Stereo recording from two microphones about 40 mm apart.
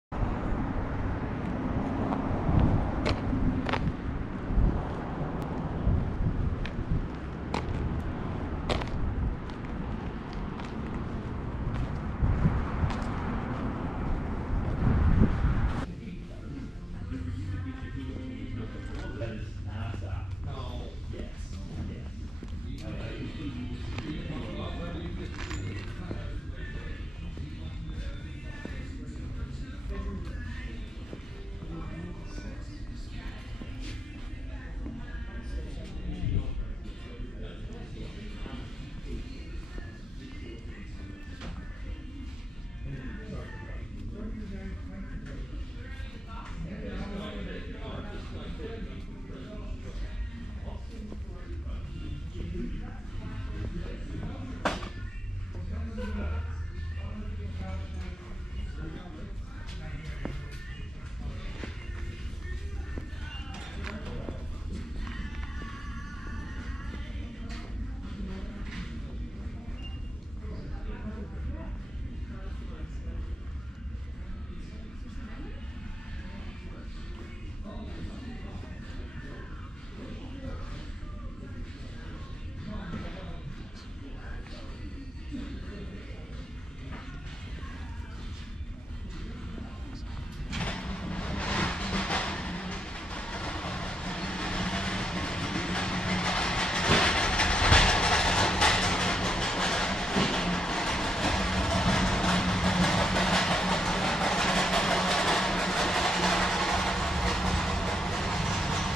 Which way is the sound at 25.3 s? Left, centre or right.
Centre.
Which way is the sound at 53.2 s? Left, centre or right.
Centre.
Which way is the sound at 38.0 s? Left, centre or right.
Centre.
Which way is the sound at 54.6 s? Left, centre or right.
Centre.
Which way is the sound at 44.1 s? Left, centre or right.
Left.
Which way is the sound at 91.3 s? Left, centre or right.
Left.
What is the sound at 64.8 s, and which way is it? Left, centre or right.
Music, centre.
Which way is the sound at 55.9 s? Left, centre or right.
Centre.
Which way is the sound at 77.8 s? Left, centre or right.
Left.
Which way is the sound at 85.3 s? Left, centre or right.
Centre.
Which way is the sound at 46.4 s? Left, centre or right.
Centre.